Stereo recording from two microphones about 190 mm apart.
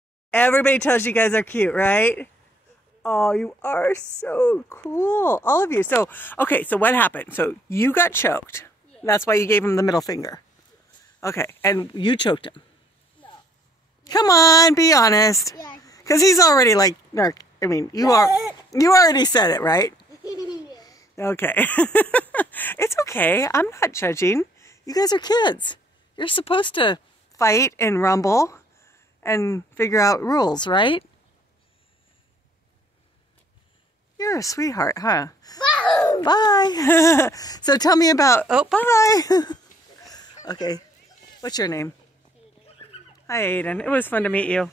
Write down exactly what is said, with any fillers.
Everybody tells you guys are cute, right? Oh, you are so cool. All of you. So, okay, so what happened? So you got choked. Yeah. That's why you gave him the middle finger. Okay, and you choked him. No. Come on, be honest. Yeah. Because he's already like, I mean, you are, you already said it, right? Yeah. Okay. It's okay. I'm not judging. You guys are kids. You're supposed to fight and rumble and figure out rules, right? You're a sweetheart, huh? Bye. Bye. So tell me about, oh, bye. Okay. What's your name? Hi, Aiden. It was fun to meet you.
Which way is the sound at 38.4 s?
Centre (ahead or behind).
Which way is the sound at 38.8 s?
15° left (ahead or behind).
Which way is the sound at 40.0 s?
20° left (ahead or behind).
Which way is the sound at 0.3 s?
10° left (ahead or behind).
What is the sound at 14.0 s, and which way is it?
Speech, 20° left (ahead or behind).